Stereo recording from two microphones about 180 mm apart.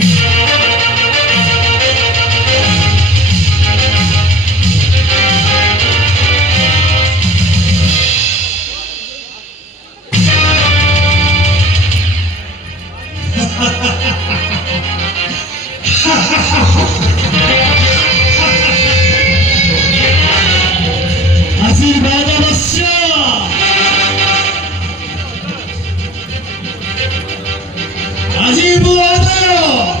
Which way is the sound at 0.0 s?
45° left (ahead or behind).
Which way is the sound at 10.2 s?
40° left (ahead or behind).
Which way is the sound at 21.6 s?
40° left (ahead or behind).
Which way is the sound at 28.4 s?
40° left (ahead or behind).